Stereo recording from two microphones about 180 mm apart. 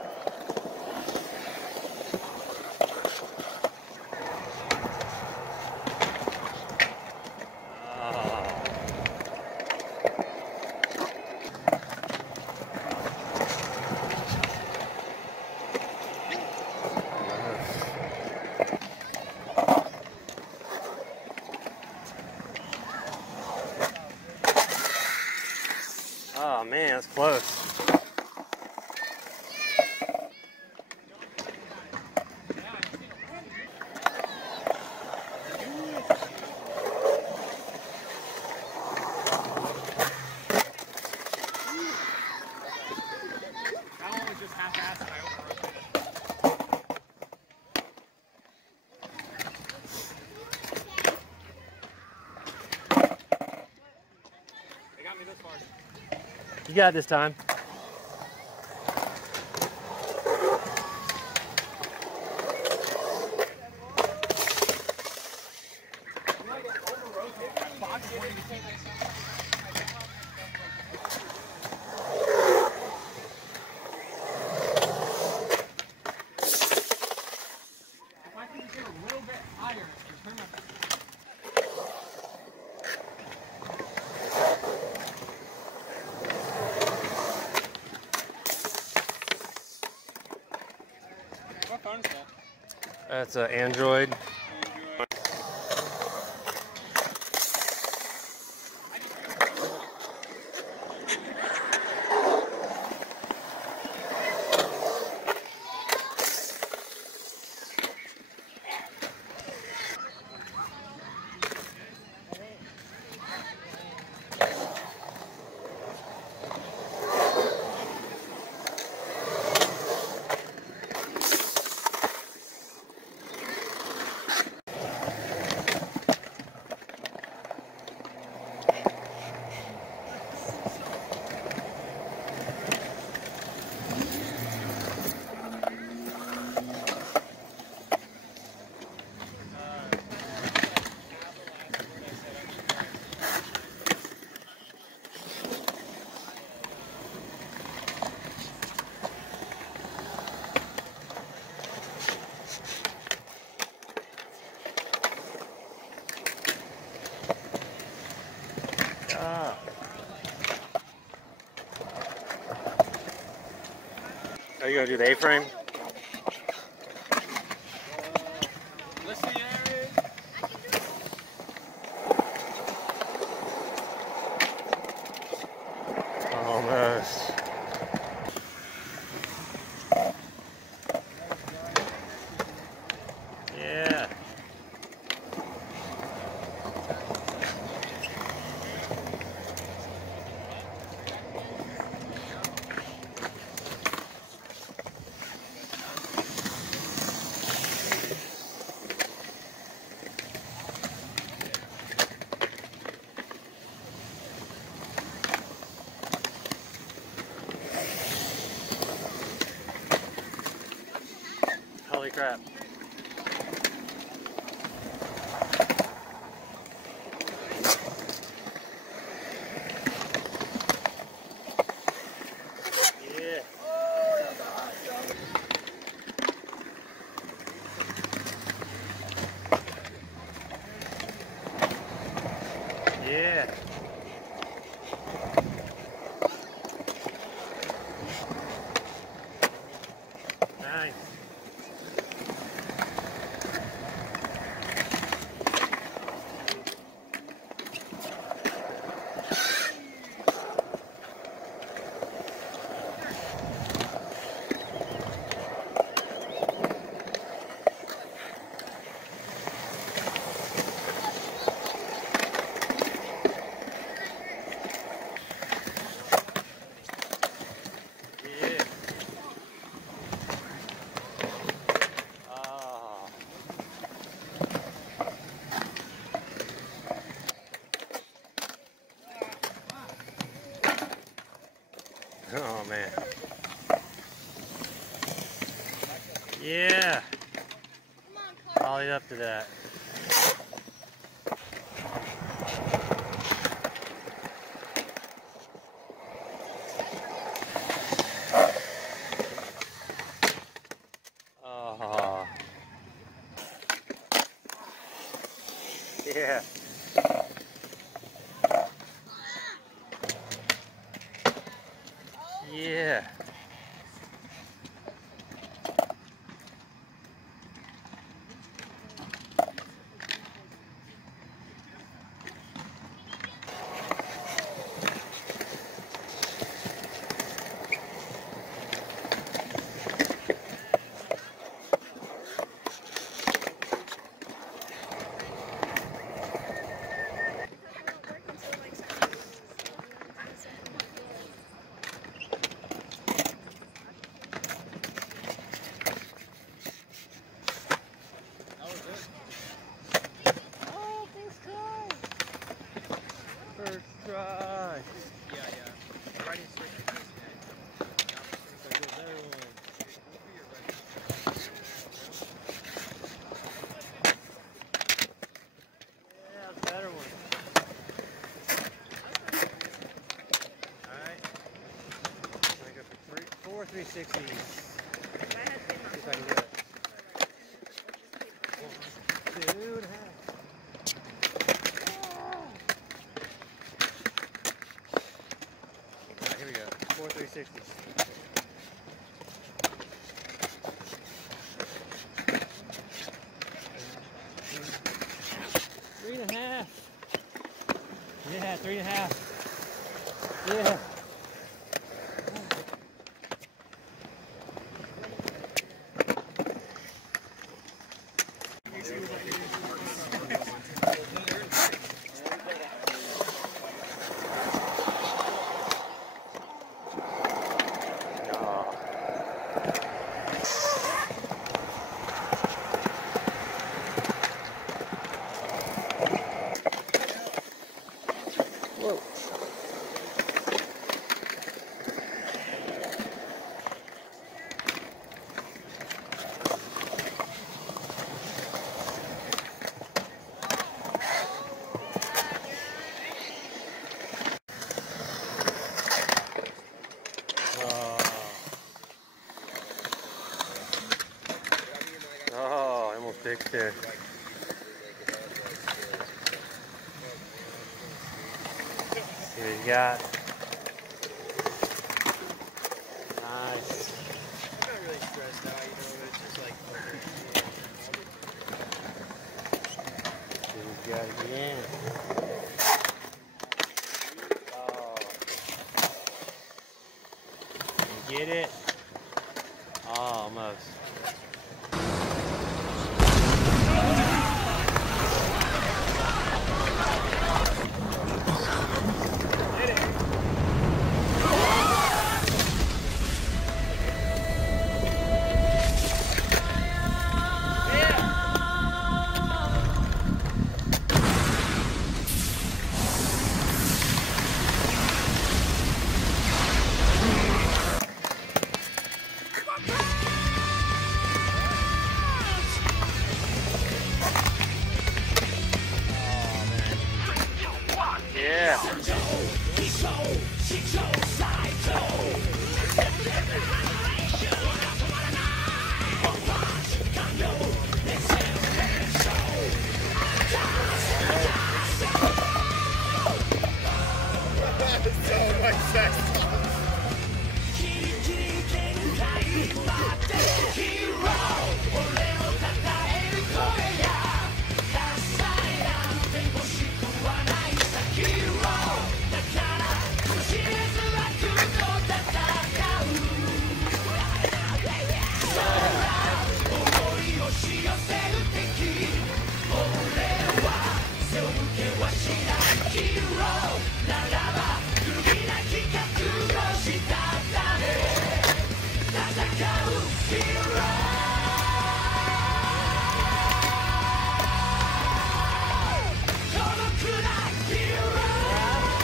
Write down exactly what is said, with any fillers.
Oh man, that's close. You got it this time. That's an Android. Android. Ah. Are you gonna do the A-frame? Almost. Yeah. Holy crap. Yeah. Yeah. Nice. Oh man. Yeah. Ollied up to that. Uh, yeah. Yeah. First try. Yeah, yeah. Riding straight to this yeah, better one. Alright. I go for three, four three sixties. See if I can do it. One, two and a half. Four three sixties. Three and a half. Yeah, three and a half. Yeah. Whoa. Oh, I almost fixed it. Here you got. Nice. I'm not really stressed out, you know, but it's just like. Here you got it again. Oh. You get it? Oh, almost.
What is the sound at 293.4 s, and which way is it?
Bird, 10° left (ahead or behind).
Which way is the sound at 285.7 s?
55° left (ahead or behind).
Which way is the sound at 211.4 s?
20° left (ahead or behind).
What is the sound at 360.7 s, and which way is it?
Run, 50° right (ahead or behind).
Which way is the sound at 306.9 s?
10° left (ahead or behind).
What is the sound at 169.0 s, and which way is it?
Run, 5° left (ahead or behind).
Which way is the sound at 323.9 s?
5° left (ahead or behind).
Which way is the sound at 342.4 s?
35° right (ahead or behind).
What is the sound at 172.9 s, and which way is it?
Train, 10° right (ahead or behind).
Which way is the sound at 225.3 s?
30° left (ahead or behind).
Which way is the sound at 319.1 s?
55° left (ahead or behind).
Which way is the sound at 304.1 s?
10° right (ahead or behind).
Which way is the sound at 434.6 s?
60° left (ahead or behind).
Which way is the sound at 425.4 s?
5° left (ahead or behind).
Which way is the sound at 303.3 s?
15° right (ahead or behind).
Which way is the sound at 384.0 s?
65° right (ahead or behind).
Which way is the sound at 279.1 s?
55° left (ahead or behind).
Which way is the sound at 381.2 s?
40° right (ahead or behind).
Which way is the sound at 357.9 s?
35° right (ahead or behind).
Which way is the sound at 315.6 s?
30° left (ahead or behind).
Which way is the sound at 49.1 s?
60° left (ahead or behind).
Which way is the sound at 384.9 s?
25° left (ahead or behind).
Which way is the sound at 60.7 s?
60° left (ahead or behind).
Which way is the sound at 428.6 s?
25° right (ahead or behind).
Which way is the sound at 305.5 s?
40° left (ahead or behind).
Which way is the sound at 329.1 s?
65° left (ahead or behind).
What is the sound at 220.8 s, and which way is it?
Bird, 20° left (ahead or behind).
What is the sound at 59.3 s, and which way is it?
Vehicle, 20° right (ahead or behind).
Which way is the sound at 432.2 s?
40° right (ahead or behind).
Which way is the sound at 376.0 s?
15° right (ahead or behind).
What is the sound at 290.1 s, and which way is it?
Zipper, 35° left (ahead or behind).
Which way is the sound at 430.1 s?
60° left (ahead or behind).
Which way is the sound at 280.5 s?
60° left (ahead or behind).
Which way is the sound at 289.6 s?
60° left (ahead or behind).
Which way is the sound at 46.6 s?
35° left (ahead or behind).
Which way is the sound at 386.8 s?
35° right (ahead or behind).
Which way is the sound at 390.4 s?
5° right (ahead or behind).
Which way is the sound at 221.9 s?
15° left (ahead or behind).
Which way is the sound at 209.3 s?
15° left (ahead or behind).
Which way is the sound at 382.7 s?
65° right (ahead or behind).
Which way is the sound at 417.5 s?
15° left (ahead or behind).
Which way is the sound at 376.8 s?
25° right (ahead or behind).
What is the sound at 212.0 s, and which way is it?
Speech, 10° left (ahead or behind).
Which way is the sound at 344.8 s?
50° right (ahead or behind).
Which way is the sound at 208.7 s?
30° left (ahead or behind).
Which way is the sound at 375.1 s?
60° left (ahead or behind).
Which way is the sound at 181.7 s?
5° right (ahead or behind).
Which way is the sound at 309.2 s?
55° right (ahead or behind).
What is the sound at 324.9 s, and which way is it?
Run, 65° right (ahead or behind).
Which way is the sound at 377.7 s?
60° right (ahead or behind).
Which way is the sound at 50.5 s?
45° left (ahead or behind).